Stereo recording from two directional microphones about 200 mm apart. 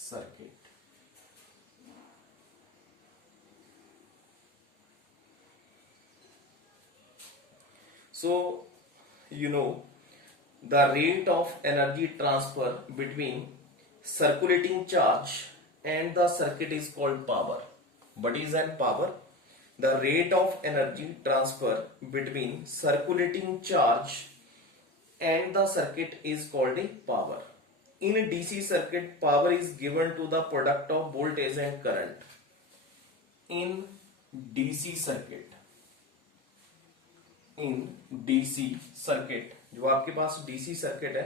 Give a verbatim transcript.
circuit. So you know the rate of energy transfer between circulating charge and the circuit is called power. What is an power? The rate of energy transfer between circulating charge and the circuit is called a power. In a D C circuit, power is given to the product of voltage and current. In D C circuit, in D C circuit, जो आपके पास D C circuit है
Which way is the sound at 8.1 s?
45° right (ahead or behind).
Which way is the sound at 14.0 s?
50° right (ahead or behind).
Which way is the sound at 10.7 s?
45° right (ahead or behind).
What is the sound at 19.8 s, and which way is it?
Speech, 45° right (ahead or behind).